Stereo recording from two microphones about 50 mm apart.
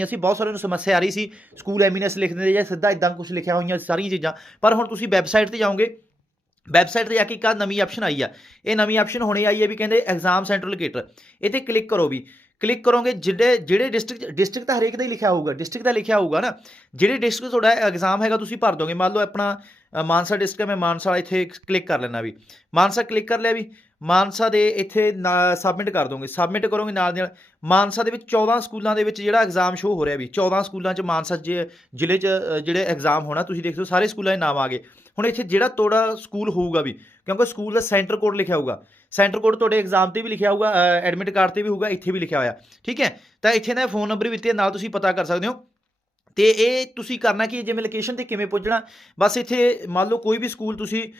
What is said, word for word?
ਅਸੀਂ ਬਹੁਤ ਸਾਰਿਆਂ ਨੂੰ ਸਮੱਸਿਆ ਆ ਰਹੀ ਸੀ ਸਕੂਲ ਐਮੀਨੈਂਸ ਲਿਖਦੇ ਜਾਂ ਸਿੱਧਾ ਇੱਦਾਂ ਕੁਛ ਲਿਖਿਆ ਹੋਈਆਂ ਸਾਰੀਆਂ ਚੀਜ਼ਾਂ, ਪਰ ਹੁਣ ਤੁਸੀਂ ਵੈਬਸਾਈਟ 'ਤੇ ਜਾਓਗੇ, ਵੈਬਸਾਈਟ 'ਤੇ ਜਾ ਕੇ ਇੱਕ ਆਹ ਨਵੀਂ ਆਪਸ਼ਨ ਆਈ ਆ, ਇਹ ਨਵੀਂ ਆਪਸ਼ਨ ਹੁਣੇ ਆਈ ਹੈ ਵੀ ਕਹਿੰਦੇ ਐਗਜ਼ਾਮ ਸੈਂਟਰ ਲੋਕੇਟਰ, ਇਹ 'ਤੇ ਕਲਿੱਕ ਕਰੋ ਵੀ। ਕਲਿੱਕ ਕਰੋਗੇ ਜਿਹੜੇ ਜਿਹੜੇ ਡਿਸਟ੍ਰਿਕਟ ਡਿਸਟ੍ਰਿਕਟ ਤਾਂ ਹਰੇਕ ਦਾ ਹੀ ਲਿਖਿਆ ਹੋਊਗਾ, ਡਿਸਟ੍ਰਿਕਟ ਦਾ ਲਿਖਿਆ ਹੋਊਗਾ ਨਾ, ਜਿਹੜੇ ਡਿਸਟ੍ਰਿਕਟ ਤੁਹਾਡਾ ਐਗਜ਼ਾਮ ਹੈਗਾ ਤੁਸੀਂ ਭਰ ਦੋਗੇ। ਮੰਨ ਲਓ ਆਪਣਾ ਮਾਨਸਾ ਡਿਸਟ੍ਰਿਕਟ, ਮੈਂ ਮਾਨਸਾ ਇੱਥੇ ਕਲਿੱਕ ਕਰ ਲੈਣਾ ਵੀ, ਮਾਨਸਾ ਕਲਿੱਕ ਕਰ ਲਿਆ ਵੀ, ਮਾਨਸਾ ਦੇ ਇੱਥੇ ਨਾ ਸਬਮਿਟ ਕਰ ਦੋਗੇ, ਸਬਮਿਟ ਕਰੋਗੇ ਨਾਲ ਨਾਲ ਮਾਨਸਾ ਦੇ ਵਿੱਚ ਚੌਦਾਂ ਸਕੂਲਾਂ ਦੇ ਵਿੱਚ ਜਿਹੜਾ ਐਗਜ਼ਾਮ ਸ਼ੋਅ ਹੋ ਰਿਹਾ ਵੀ, ਚੌਦਾਂ ਸਕੂਲਾਂ 'ਚ ਮਾਨਸਾ ਜ ਜ਼ਿਲ੍ਹੇ 'ਚ ਜਿਹੜੇ ਐਗਜ਼ਾਮ ਹੋਣਾ ਤੁਸੀਂ ਦੇਖ ਸਕਦੇ ਹੋ ਸਾਰੇ ਸਕੂਲਾਂ ਦੇ ਨਾਮ ਆ ਗਏ। ਹੁਣ ਇੱਥੇ ਜਿਹੜਾ ਤੁਹਾਡਾ ਸਕੂਲ ਹੋਊਗਾ ਵੀ, ਕਿਉਂਕਿ ਸਕੂਲ ਦਾ ਸੈਂਟਰ ਕੋਡ ਲਿਖਿਆ ਹੋਊਗਾ, ਸੈਂਟਰ ਕੋਡ ਤੁਹਾਡੇ ਐਗਜ਼ਾਮ 'ਤੇ ਵੀ ਲਿਖਿਆ ਹੋਊਗਾ, ਐਡਮਿਟ ਕਾਰਡ 'ਤੇ ਵੀ ਹੋਊਗਾ, ਇੱਥੇ ਵੀ ਲਿਖਿਆ ਹੋਇਆ, ਠੀਕ ਹੈ। ਤਾਂ ਇੱਥੇ ਦਾ ਫੋਨ ਨੰਬਰ ਵੀ ਦਿੱਤੇ ਨਾਲ ਤੁਸੀਂ ਪਤਾ ਕਰ ਸਕਦੇ ਹੋ। ਅਤੇ ਇਹ ਤੁਸੀਂ ਕਰਨਾ ਕਿ ਜਿਵੇਂ ਲੋਕੇਸ਼ਨ 'ਤੇ ਕਿਵੇਂ ਪੁੱਜਣਾ, ਬਸ ਇੱਥੇ ਮੰਨ ਲਓ ਕੋਈ ਵੀ ਸਕੂਲ ਤੁਸੀਂ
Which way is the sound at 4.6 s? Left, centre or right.
Left.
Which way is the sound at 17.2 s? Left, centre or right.
Centre.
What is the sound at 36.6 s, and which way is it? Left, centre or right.
Speech, left.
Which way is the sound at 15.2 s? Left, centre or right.
Right.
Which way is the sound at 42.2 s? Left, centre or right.
Left.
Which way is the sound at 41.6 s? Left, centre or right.
Left.